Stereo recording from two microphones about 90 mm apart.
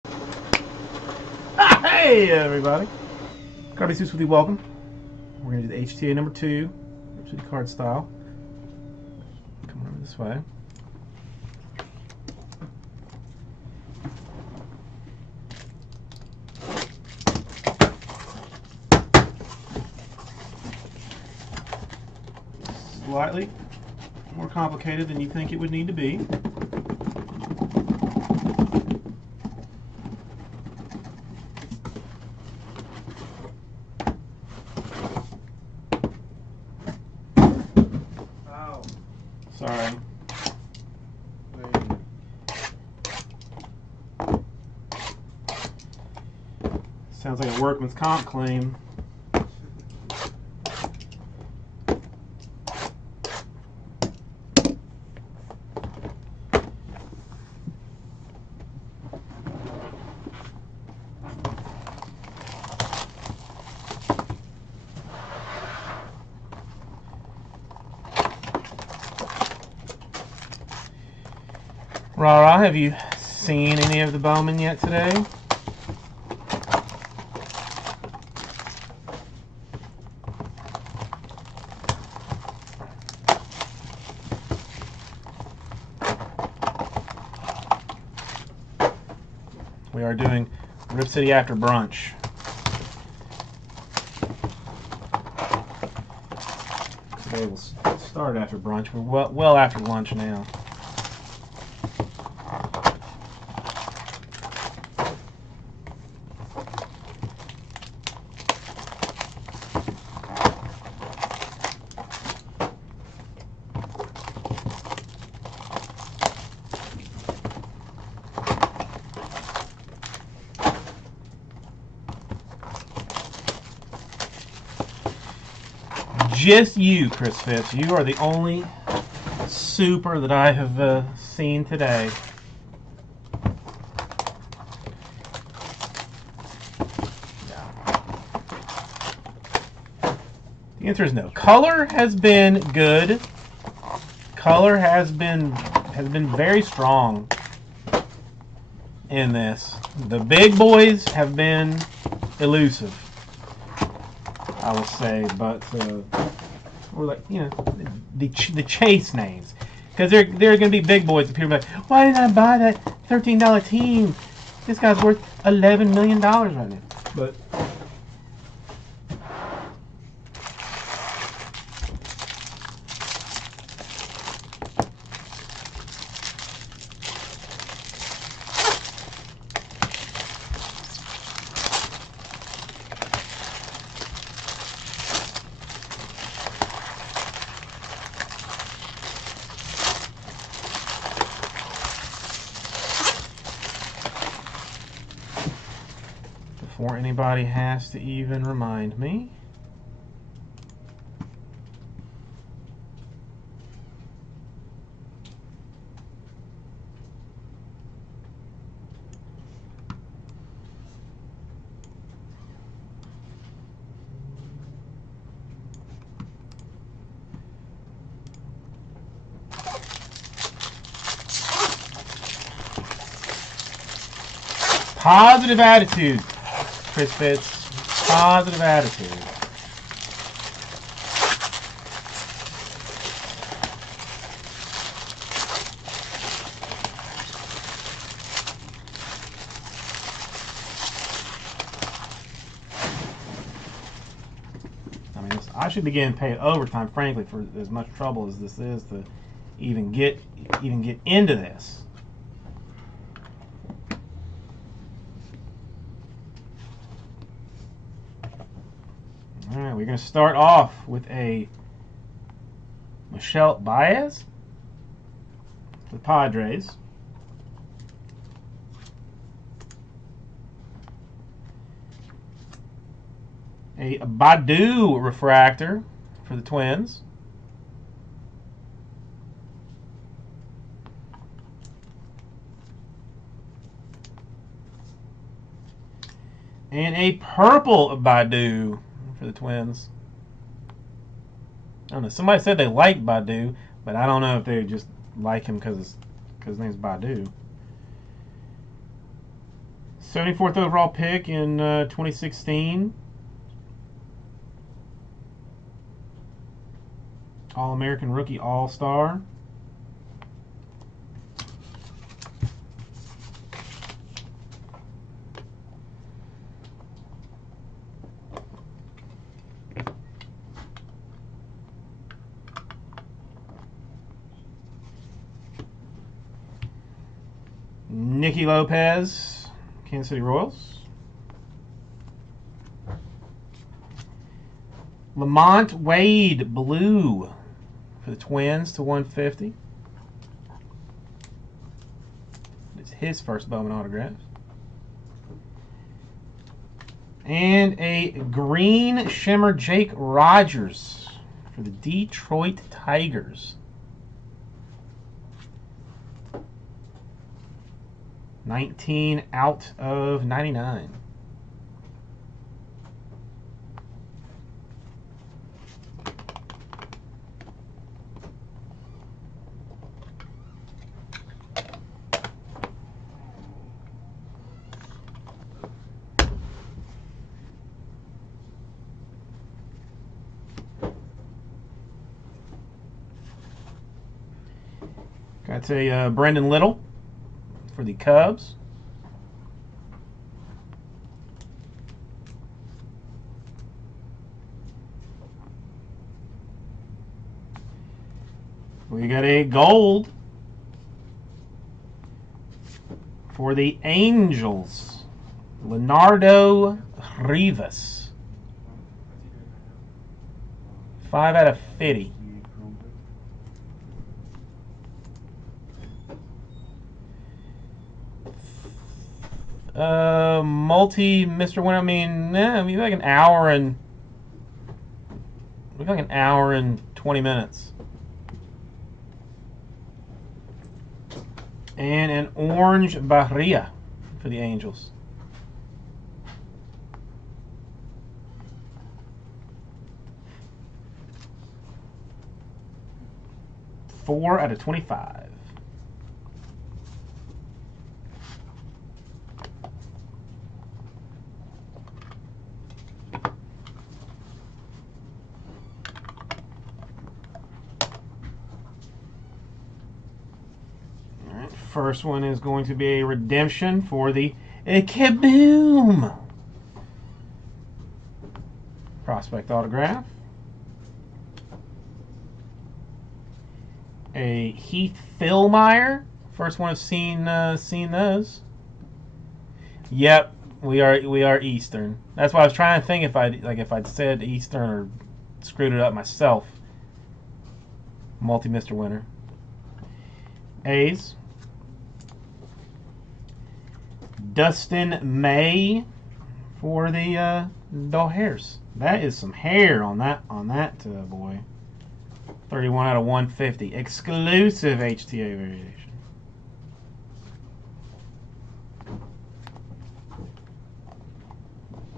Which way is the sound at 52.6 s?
5° left (ahead or behind).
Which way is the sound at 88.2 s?
20° left (ahead or behind).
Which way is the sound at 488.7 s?
15° right (ahead or behind).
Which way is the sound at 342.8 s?
10° right (ahead or behind).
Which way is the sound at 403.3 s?
10° right (ahead or behind).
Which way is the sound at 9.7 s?
15° right (ahead or behind).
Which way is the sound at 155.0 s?
5° left (ahead or behind).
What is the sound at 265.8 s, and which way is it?
Speech, 5° right (ahead or behind).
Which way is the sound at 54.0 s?
Centre (ahead or behind).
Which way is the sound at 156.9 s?
10° right (ahead or behind).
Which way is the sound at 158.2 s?
10° right (ahead or behind).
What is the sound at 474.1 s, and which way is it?
Speech, 10° right (ahead or behind).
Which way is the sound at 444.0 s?
10° right (ahead or behind).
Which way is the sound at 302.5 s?
5° right (ahead or behind).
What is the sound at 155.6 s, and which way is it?
Speech, 20° left (ahead or behind).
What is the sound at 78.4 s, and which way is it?
Breaking, 25° left (ahead or behind).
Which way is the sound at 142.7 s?
10° right (ahead or behind).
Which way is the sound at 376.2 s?
25° left (ahead or behind).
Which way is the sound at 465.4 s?
10° right (ahead or behind).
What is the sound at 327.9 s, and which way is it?
Speech, 10° right (ahead or behind).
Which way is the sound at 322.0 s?
15° left (ahead or behind).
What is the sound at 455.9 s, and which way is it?
Computer keyboard, 10° left (ahead or behind).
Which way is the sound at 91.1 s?
10° right (ahead or behind).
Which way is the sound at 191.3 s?
10° left (ahead or behind).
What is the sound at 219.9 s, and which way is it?
Tearing, centre (ahead or behind).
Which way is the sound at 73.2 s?
15° right (ahead or behind).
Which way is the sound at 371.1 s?
10° left (ahead or behind).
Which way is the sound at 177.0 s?
Centre (ahead or behind).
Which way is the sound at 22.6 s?
Centre (ahead or behind).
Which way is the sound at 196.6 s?
10° right (ahead or behind).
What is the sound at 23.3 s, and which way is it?
Speech, 5° left (ahead or behind).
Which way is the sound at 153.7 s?
5° left (ahead or behind).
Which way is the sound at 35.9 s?
Centre (ahead or behind).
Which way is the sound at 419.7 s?
15° right (ahead or behind).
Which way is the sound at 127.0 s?
5° left (ahead or behind).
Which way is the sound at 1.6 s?
25° right (ahead or behind).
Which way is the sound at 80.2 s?
5° left (ahead or behind).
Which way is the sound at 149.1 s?
10° right (ahead or behind).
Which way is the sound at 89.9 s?
10° right (ahead or behind).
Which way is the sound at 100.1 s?
5° right (ahead or behind).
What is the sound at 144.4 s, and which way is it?
Speech, 5° right (ahead or behind).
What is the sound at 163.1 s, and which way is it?
Speech, 10° right (ahead or behind).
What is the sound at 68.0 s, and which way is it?
Typewriter, 5° left (ahead or behind).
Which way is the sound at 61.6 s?
Centre (ahead or behind).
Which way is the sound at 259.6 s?
10° right (ahead or behind).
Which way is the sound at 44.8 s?
5° left (ahead or behind).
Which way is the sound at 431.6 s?
10° right (ahead or behind).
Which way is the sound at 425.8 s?
10° right (ahead or behind).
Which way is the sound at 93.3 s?
5° left (ahead or behind).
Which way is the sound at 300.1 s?
5° right (ahead or behind).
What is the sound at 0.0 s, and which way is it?
Finger snapping, 40° left (ahead or behind).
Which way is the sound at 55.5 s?
Centre (ahead or behind).